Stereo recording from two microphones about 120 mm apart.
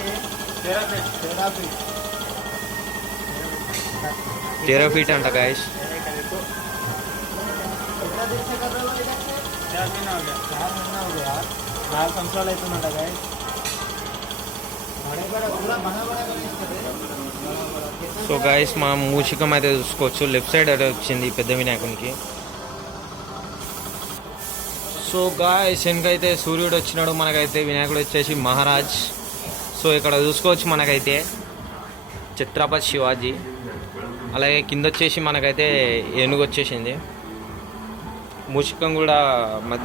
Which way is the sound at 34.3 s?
40° right (ahead or behind).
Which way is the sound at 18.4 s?
70° right (ahead or behind).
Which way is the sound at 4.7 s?
35° right (ahead or behind).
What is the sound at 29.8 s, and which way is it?
Speech, 50° right (ahead or behind).